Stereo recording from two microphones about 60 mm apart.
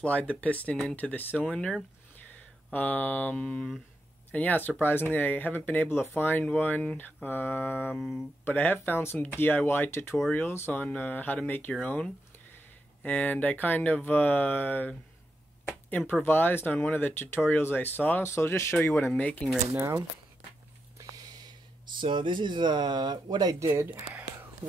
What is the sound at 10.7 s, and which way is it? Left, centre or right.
Speech, left.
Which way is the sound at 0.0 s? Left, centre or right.
Left.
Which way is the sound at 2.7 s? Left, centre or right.
Left.